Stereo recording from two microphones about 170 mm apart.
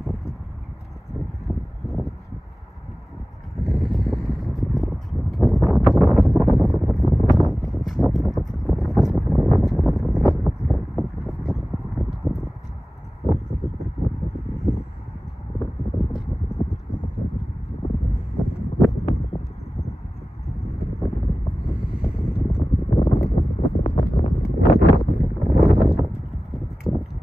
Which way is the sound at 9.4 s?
15° right (ahead or behind).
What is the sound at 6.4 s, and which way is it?
Wind noise, 25° left (ahead or behind).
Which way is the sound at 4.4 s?
Centre (ahead or behind).